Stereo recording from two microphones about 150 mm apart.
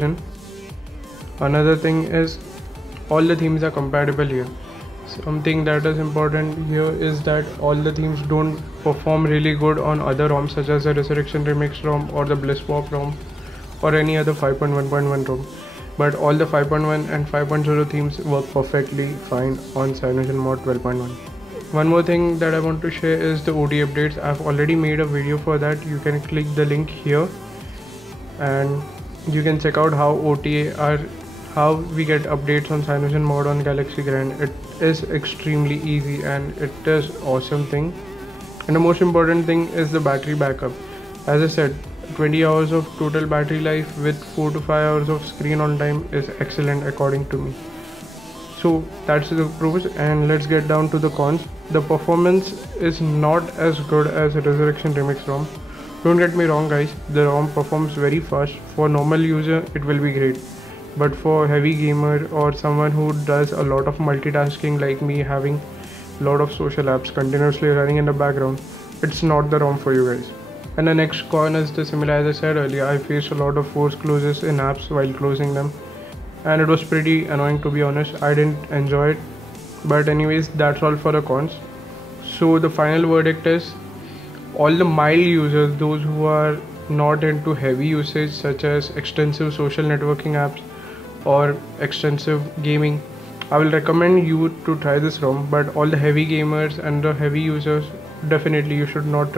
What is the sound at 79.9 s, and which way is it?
A man's voice, 15° right (ahead or behind).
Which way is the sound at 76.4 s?
15° right (ahead or behind).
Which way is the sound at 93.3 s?
15° right (ahead or behind).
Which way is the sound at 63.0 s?
Centre (ahead or behind).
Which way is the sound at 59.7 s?
15° right (ahead or behind).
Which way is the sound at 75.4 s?
Centre (ahead or behind).